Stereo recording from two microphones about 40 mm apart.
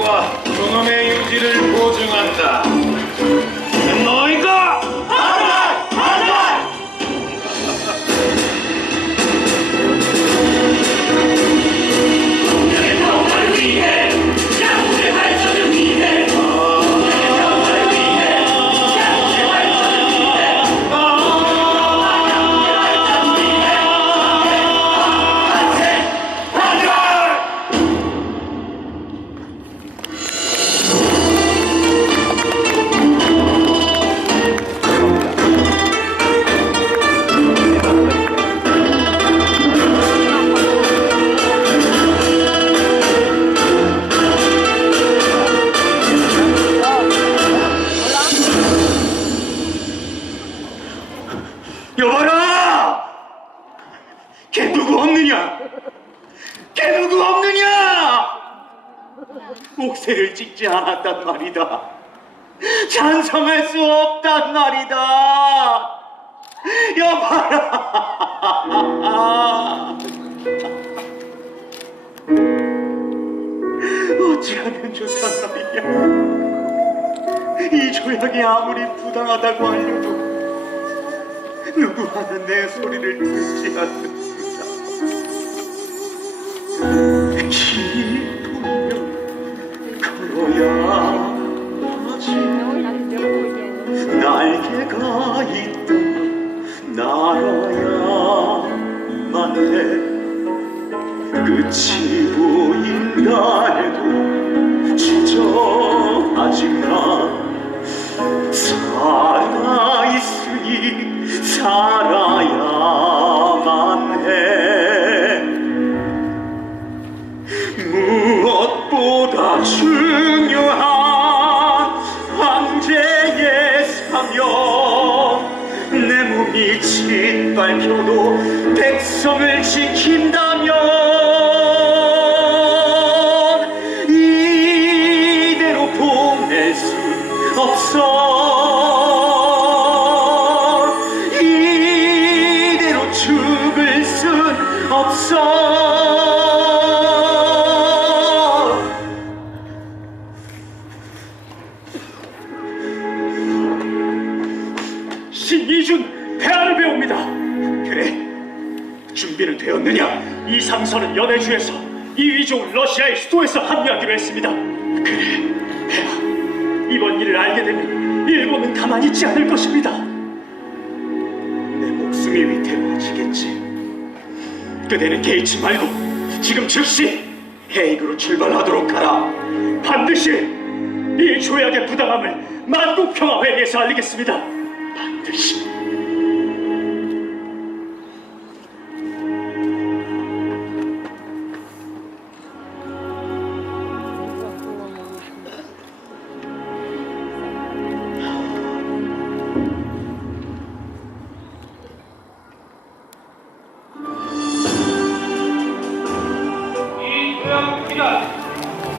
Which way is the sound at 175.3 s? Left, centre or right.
Centre.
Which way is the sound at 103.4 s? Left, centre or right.
Right.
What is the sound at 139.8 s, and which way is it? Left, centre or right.
Music, right.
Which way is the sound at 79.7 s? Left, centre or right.
Right.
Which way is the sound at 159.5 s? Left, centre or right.
Right.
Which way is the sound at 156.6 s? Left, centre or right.
Right.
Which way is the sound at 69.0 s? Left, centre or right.
Right.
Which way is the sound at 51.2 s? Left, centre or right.
Right.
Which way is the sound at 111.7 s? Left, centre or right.
Right.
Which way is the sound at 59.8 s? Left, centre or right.
Centre.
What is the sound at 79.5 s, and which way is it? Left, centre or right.
Speech, right.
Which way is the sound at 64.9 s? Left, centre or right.
Right.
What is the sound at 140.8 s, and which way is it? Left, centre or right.
Music, right.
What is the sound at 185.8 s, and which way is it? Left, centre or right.
Music, right.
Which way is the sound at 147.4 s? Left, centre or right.
Right.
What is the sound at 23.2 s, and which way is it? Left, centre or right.
Music, right.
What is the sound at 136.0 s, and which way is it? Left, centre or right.
Music, right.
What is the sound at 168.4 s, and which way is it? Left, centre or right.
A man's voice, right.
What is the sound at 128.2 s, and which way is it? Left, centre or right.
Music, right.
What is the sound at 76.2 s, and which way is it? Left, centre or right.
Music, right.